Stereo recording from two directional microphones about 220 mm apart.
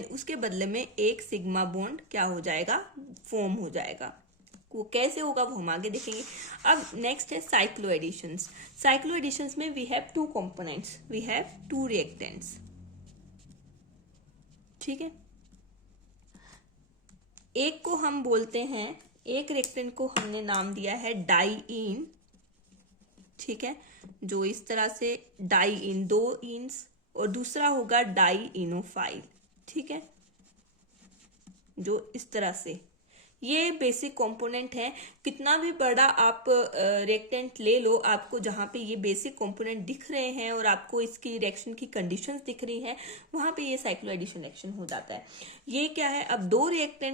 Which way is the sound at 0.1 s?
35° right (ahead or behind).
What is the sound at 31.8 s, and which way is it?
Speech, 30° right (ahead or behind).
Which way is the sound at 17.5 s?
30° right (ahead or behind).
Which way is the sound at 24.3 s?
35° right (ahead or behind).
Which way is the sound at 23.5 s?
40° right (ahead or behind).